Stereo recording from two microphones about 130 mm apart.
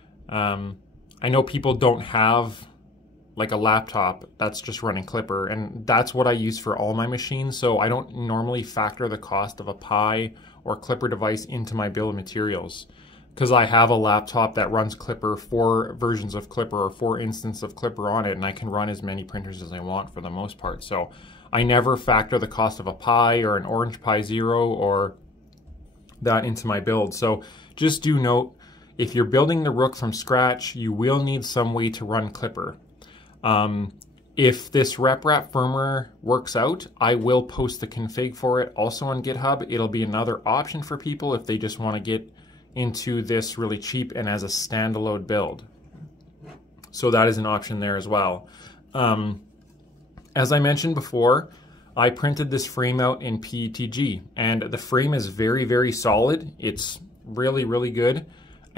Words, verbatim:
Um, I know people don't have like a laptop that's just running Klipper, and that's what I use for all my machines. So I don't normally factor the cost of a Pi or Klipper device into my bill of materials, because I have a laptop that runs Klipper, four versions of Klipper or four instances of Klipper on it, and I can run as many printers as I want for the most part. So I never factor the cost of a Pi or an Orange Pi Zero or that into my build. So just do note, if you're building the Rook from scratch, you will need some way to run Klipper. Um, if this RepRap firmware works out, I will post the config for it also on GitHub. It'll be another option for people if they just want to get into this really cheap and as a standalone build. So that is an option there as well. Um, as I mentioned before, I printed this frame out in P E T G, and the frame is very, very solid. It's really, really good.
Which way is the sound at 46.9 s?
25° left (ahead or behind).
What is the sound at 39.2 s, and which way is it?
Speech, 30° left (ahead or behind).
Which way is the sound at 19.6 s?
35° left (ahead or behind).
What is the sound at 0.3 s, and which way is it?
Speech, 40° left (ahead or behind).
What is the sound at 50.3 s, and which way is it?
Speech, 25° left (ahead or behind).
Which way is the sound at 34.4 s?
30° left (ahead or behind).